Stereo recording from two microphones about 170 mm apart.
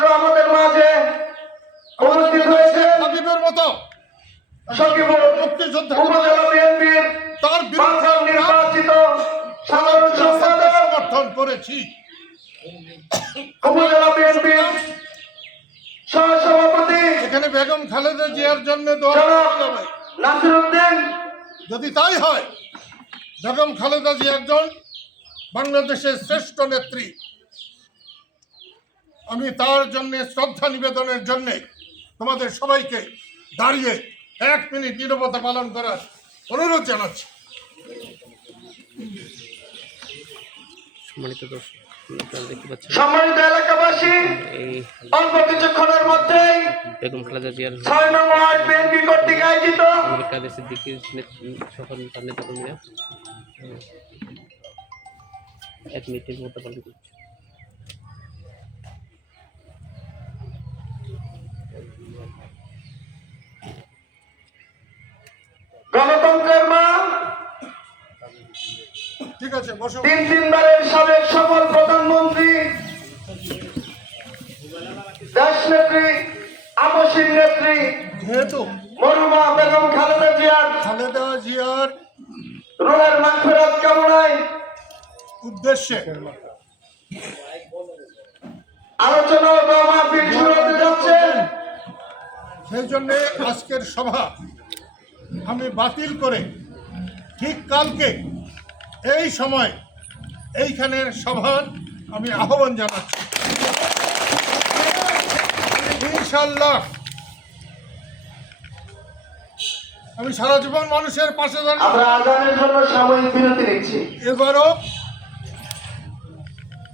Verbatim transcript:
আমাদের মাঝে উপস্থিত হয়েছে হাবিবের মতো সখীপুর মুক্তিযোদ্ধা উপজেলা বিএনপির তার বিরুদ্ধে নির্বাচিত সাধারণ সম্পাদক সমর্থন করেছি। উপজেলা বিএনপির সহসভাপতি এখানে বেগম খালেদা জিয়ার জন্য দোয়া করবেন নাসিরউদ্দিন। যদি তাই হয়, বেগম খালেদা জিয়া একজন বাংলাদেশের শ্রেষ্ঠ নেত্রী। আমি তার জন্য শ্রদ্ধা নিবেদনের জন্য তোমাদের সবাইকে দাঁড়িয়ে এক মিনিট নীরবতা পালন করার অনুরোধ জানাচ্ছি। সম্মানিত দর্শক, সম্মানিত এলাকাবাসী, অল্প কিছুক্ষণের মধ্যেই বেগম খালেদা জিয়ার ছয় নং ওয়ার্ড বিএনপি কর্তৃক আয়োজিত কাদের সিদ্দিকীর সকল তার নেতাকর্মীরা এক মিনিট নীরবতা পালন করছে। গণতন্ত্রের মা, ঠিক আছে, তিন তিনবারের সাবেক সফল প্রধানমন্ত্রী, দেশ নেত্রী, আপসীন নেত্রী মরহুমা বেগম খালেদা জিয়ার খালেদা জিয়ার রুহের মাগফিরাত কামনায় উদ্দেশ্যে আলোচনা ও দোয়া মাহফিল শুরু হতে যাচ্ছে। সেই জন্য আজকের সভা আমি বাতিল করে ঠিক কালকে এই সময় এইখানের সভার আমি আহ্বান জানাচ্ছি। ইনশাল্লাহ আমি সারা জীবন মানুষের পাশে দাঁড়িয়ে এবারও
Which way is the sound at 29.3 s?
20° left (ahead or behind).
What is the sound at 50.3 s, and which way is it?
Speech, 45° right (ahead or behind).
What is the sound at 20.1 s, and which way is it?
Speech, 15° right (ahead or behind).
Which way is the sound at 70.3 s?
10° right (ahead or behind).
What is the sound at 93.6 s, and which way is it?
A man's voice, 20° left (ahead or behind).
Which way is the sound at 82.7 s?
15° right (ahead or behind).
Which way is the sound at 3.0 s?
20° left (ahead or behind).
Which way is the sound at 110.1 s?
20° left (ahead or behind).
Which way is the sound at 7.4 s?
20° left (ahead or behind).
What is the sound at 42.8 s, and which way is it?
A man's voice, 25° left (ahead or behind).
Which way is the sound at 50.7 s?
65° right (ahead or behind).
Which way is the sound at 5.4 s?
20° left (ahead or behind).